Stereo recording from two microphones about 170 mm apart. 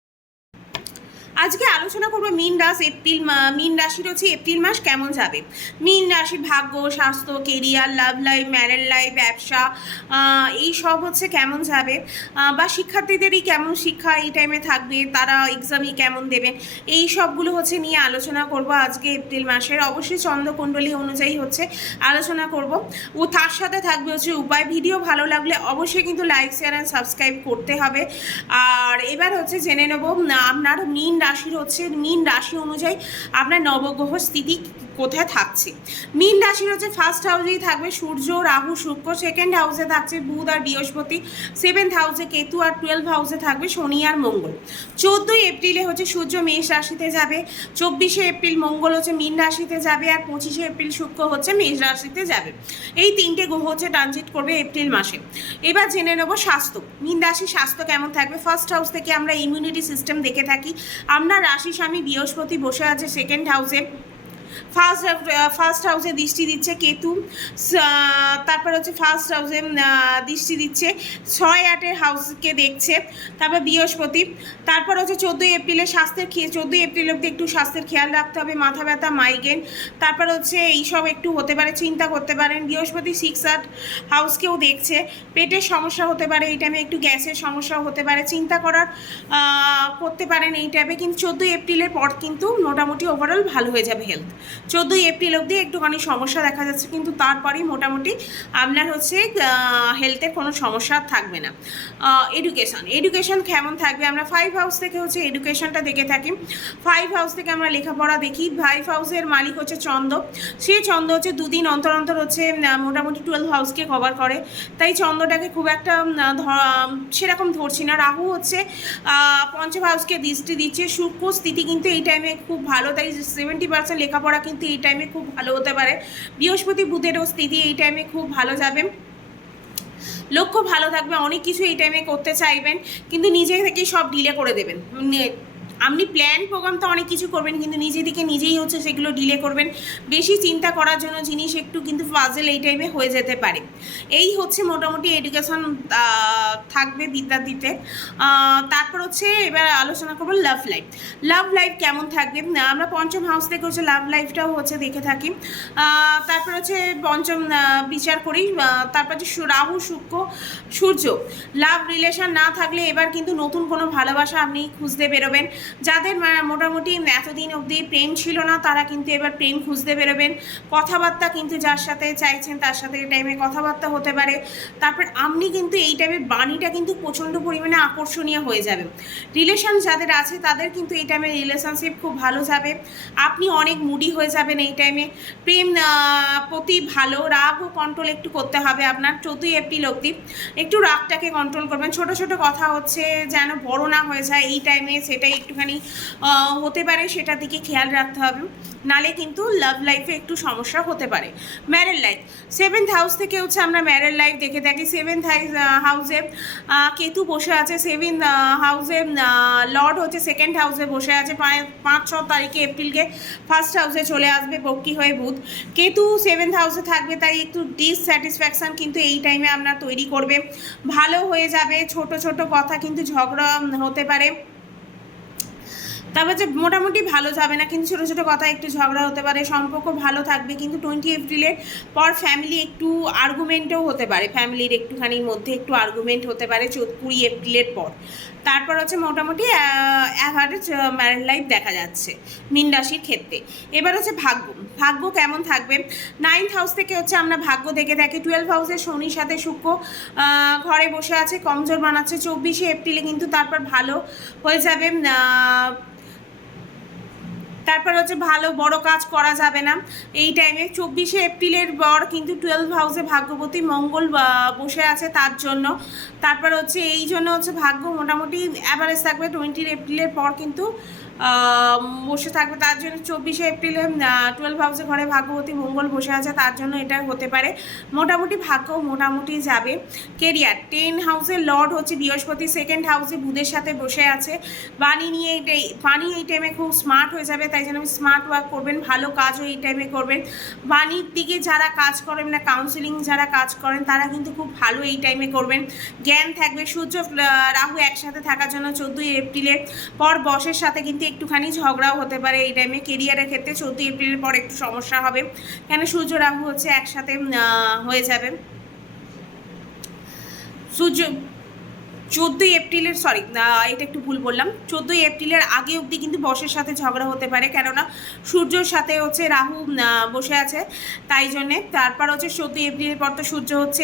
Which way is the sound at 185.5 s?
10° right (ahead or behind).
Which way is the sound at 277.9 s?
15° right (ahead or behind).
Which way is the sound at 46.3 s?
15° right (ahead or behind).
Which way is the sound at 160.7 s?
15° right (ahead or behind).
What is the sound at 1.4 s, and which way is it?
A woman's voice, 15° right (ahead or behind).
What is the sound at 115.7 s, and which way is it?
Speech, 10° right (ahead or behind).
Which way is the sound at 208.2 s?
15° right (ahead or behind).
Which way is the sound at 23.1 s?
15° right (ahead or behind).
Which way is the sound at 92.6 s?
15° right (ahead or behind).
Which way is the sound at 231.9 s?
20° right (ahead or behind).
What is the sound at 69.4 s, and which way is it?
A woman's voice, 20° right (ahead or behind).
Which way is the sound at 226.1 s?
15° right (ahead or behind).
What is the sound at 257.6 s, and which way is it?
Speech, 10° right (ahead or behind).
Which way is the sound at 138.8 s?
10° right (ahead or behind).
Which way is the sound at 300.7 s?
10° right (ahead or behind).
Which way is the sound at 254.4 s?
15° right (ahead or behind).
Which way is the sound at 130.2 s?
10° right (ahead or behind).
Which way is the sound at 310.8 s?
15° right (ahead or behind).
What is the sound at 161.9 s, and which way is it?
A woman's voice, 10° right (ahead or behind).